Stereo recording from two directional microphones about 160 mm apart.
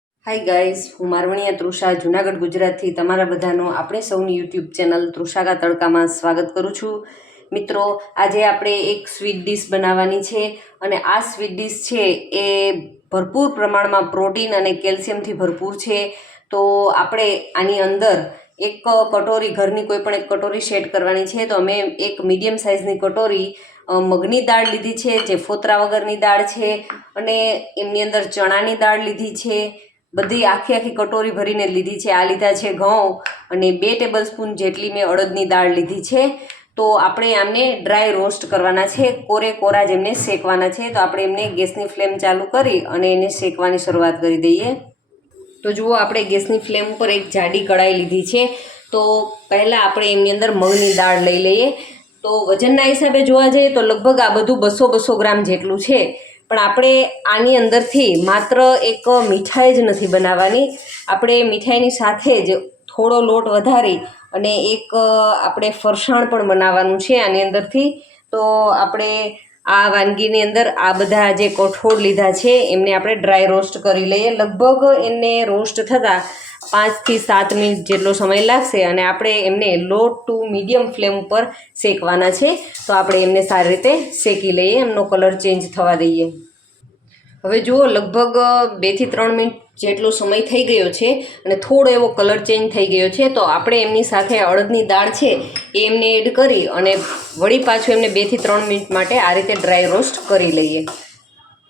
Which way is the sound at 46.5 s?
35° left (ahead or behind).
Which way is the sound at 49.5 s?
55° left (ahead or behind).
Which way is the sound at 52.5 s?
55° left (ahead or behind).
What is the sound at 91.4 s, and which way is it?
A woman's voice, 20° left (ahead or behind).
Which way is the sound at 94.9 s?
40° left (ahead or behind).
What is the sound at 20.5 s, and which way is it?
A woman's voice, 25° left (ahead or behind).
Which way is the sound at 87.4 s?
10° left (ahead or behind).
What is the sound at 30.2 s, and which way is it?
A woman's voice, 15° left (ahead or behind).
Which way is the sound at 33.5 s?
15° left (ahead or behind).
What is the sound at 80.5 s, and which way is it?
Speech, 10° right (ahead or behind).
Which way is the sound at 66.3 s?
25° left (ahead or behind).